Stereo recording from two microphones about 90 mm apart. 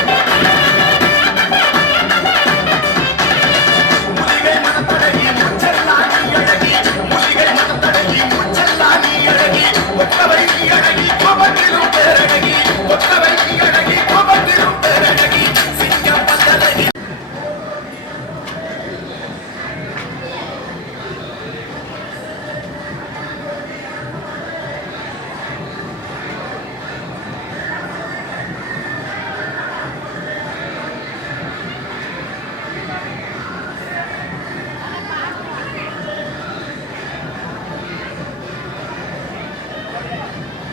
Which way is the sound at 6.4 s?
40° left (ahead or behind).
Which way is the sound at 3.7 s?
35° left (ahead or behind).